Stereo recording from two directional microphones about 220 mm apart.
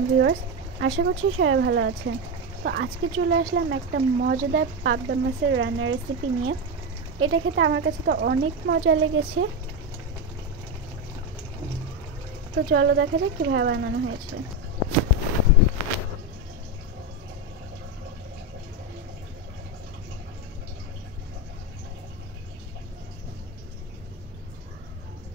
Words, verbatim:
Viewers, আশা করছি সবাই ভালো আছেন। তো আজকে চলে আসলাম একটা মজাদার পাবদা মাছের রান্নার রেসিপি নিয়ে। এটা খেতে আমার কাছে তো অনেক মজা লেগেছে। তো চলো দেখা যাক কীভাবে বানানো হয়েছে।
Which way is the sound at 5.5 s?
60° right (ahead or behind).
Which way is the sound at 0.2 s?
55° right (ahead or behind).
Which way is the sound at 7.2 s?
65° right (ahead or behind).